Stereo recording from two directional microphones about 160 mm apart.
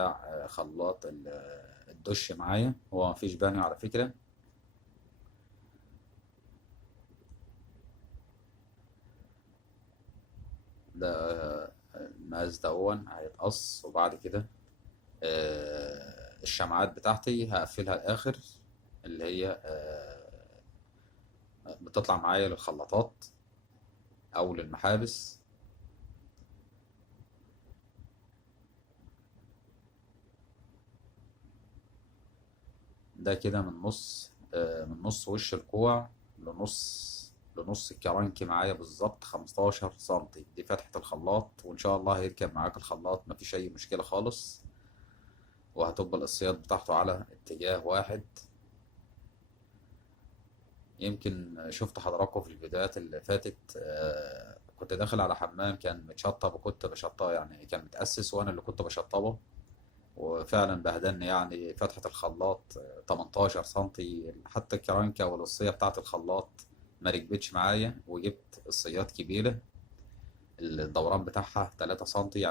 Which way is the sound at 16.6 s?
40° left (ahead or behind).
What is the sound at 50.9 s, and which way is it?
Speech, 40° left (ahead or behind).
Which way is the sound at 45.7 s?
40° left (ahead or behind).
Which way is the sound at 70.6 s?
40° left (ahead or behind).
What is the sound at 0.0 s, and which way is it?
Speech, 35° left (ahead or behind).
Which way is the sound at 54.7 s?
40° left (ahead or behind).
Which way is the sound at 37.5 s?
40° left (ahead or behind).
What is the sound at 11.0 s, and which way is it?
Speech, 35° left (ahead or behind).